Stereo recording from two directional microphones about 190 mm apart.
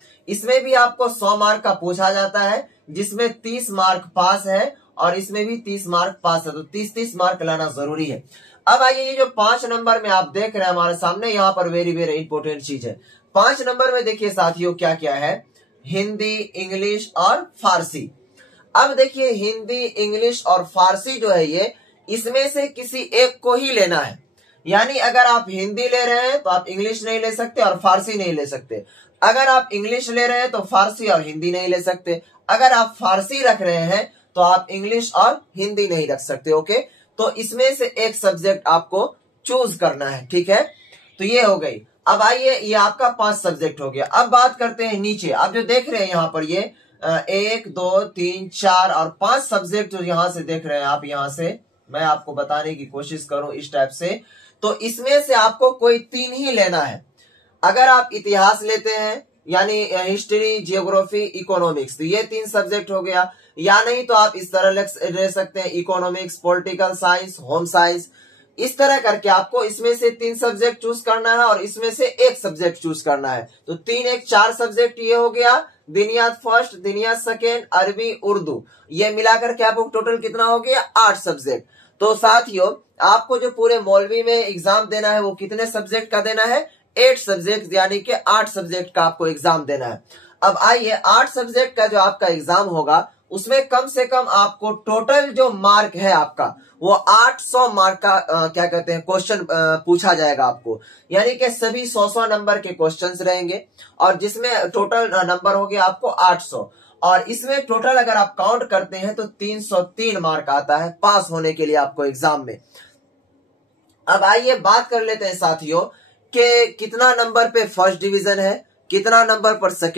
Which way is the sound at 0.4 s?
10° left (ahead or behind).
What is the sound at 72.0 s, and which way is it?
Speech, 10° left (ahead or behind).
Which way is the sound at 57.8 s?
10° left (ahead or behind).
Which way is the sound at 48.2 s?
Centre (ahead or behind).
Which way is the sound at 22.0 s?
10° left (ahead or behind).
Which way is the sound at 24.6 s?
Centre (ahead or behind).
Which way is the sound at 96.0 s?
10° left (ahead or behind).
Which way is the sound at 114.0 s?
10° left (ahead or behind).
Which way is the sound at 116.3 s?
15° left (ahead or behind).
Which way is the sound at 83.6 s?
25° left (ahead or behind).